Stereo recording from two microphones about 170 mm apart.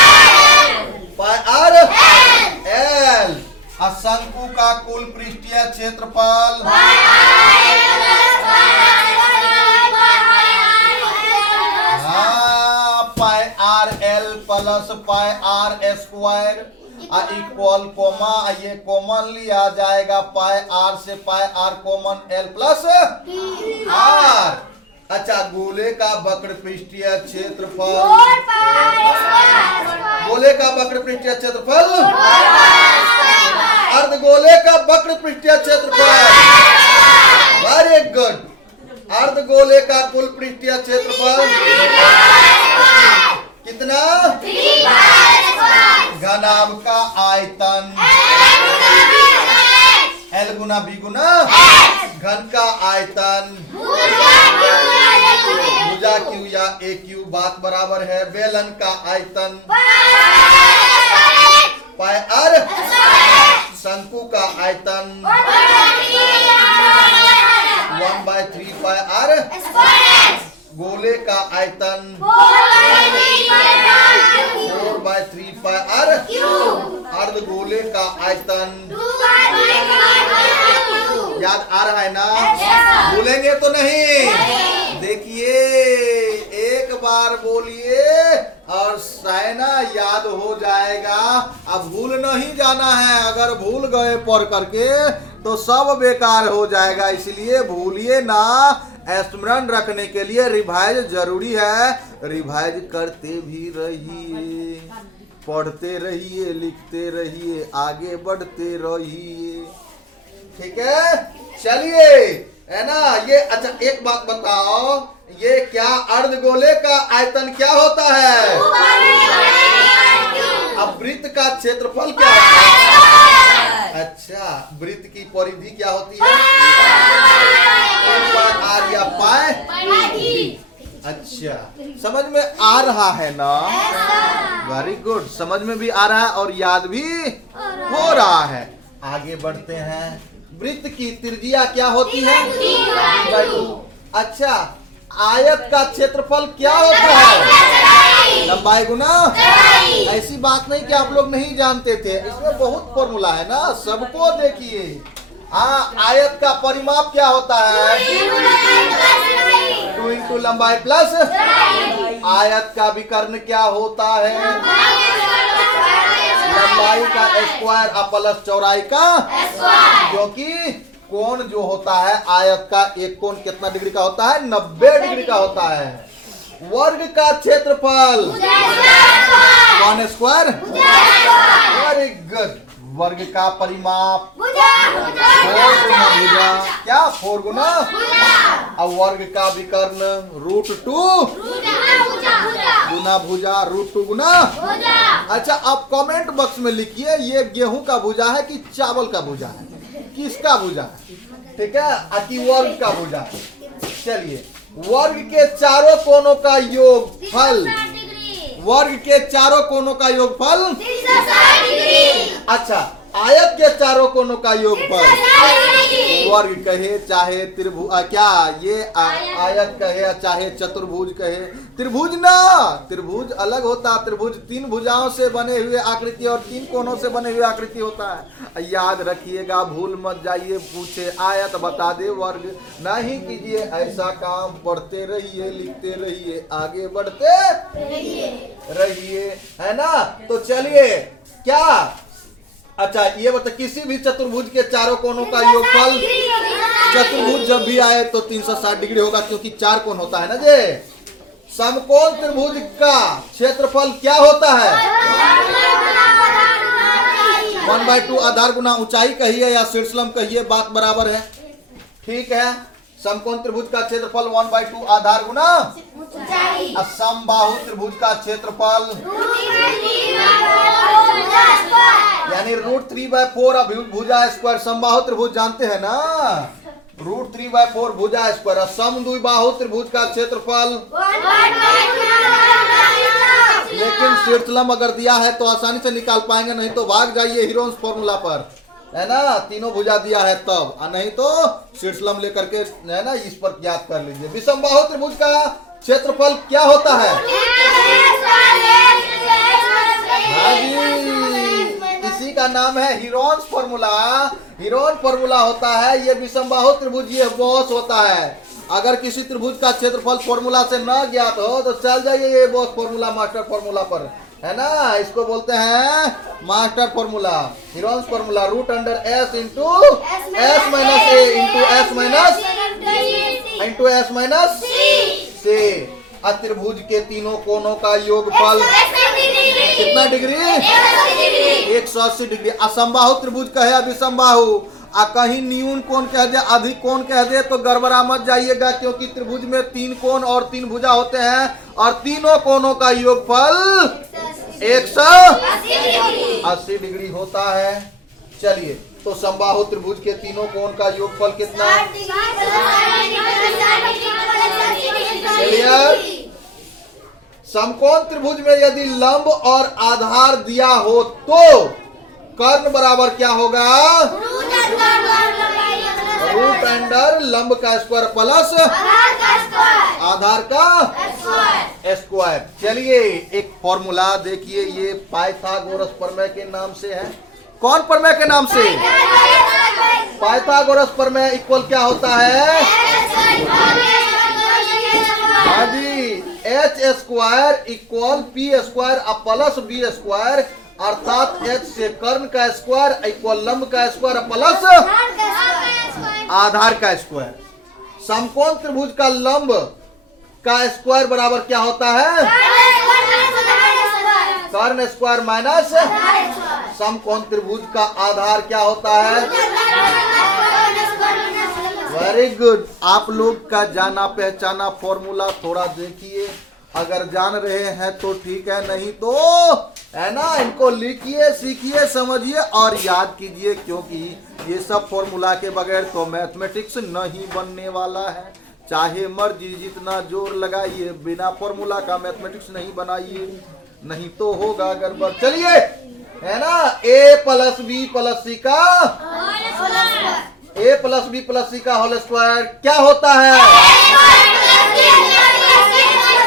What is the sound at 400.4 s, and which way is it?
Speech, 10° left (ahead or behind).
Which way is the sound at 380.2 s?
5° left (ahead or behind).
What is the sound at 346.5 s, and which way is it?
Speech, 5° left (ahead or behind).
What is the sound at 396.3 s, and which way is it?
Speech, 10° left (ahead or behind).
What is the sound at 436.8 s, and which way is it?
A man's voice, 10° left (ahead or behind).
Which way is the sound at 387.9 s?
Centre (ahead or behind).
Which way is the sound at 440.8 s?
10° left (ahead or behind).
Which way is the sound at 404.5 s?
5° left (ahead or behind).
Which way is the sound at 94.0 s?
35° left (ahead or behind).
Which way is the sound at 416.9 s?
15° left (ahead or behind).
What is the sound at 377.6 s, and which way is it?
Speech, 10° left (ahead or behind).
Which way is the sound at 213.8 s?
30° left (ahead or behind).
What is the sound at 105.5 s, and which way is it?
Speech, 15° left (ahead or behind).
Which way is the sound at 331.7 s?
25° left (ahead or behind).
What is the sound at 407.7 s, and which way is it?
Speech, 10° left (ahead or behind).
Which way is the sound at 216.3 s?
30° left (ahead or behind).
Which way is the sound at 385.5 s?
5° left (ahead or behind).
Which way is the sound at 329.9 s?
25° left (ahead or behind).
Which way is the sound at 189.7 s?
30° left (ahead or behind).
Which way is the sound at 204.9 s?
35° left (ahead or behind).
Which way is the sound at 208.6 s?
35° left (ahead or behind).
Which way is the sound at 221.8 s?
25° left (ahead or behind).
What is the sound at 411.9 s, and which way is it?
Speech, 20° left (ahead or behind).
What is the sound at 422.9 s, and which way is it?
A man's voice, 10° left (ahead or behind).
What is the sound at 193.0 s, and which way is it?
A man's voice, 30° left (ahead or behind).